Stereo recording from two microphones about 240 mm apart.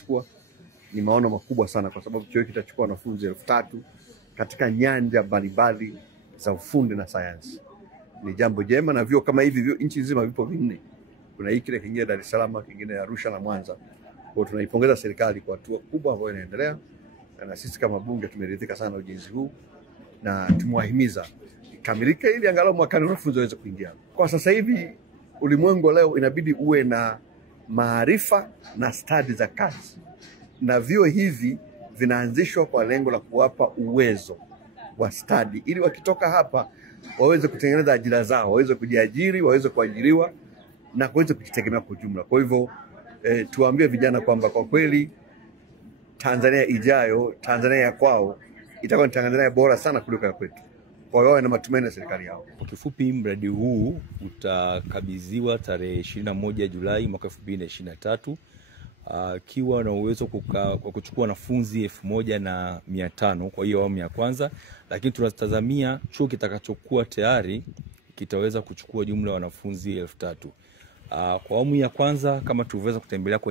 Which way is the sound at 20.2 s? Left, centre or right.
Right.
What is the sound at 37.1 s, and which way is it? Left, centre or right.
Speech, right.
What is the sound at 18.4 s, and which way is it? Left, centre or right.
Speech, right.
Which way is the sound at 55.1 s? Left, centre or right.
Right.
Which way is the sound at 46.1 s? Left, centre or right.
Right.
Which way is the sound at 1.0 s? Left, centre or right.
Right.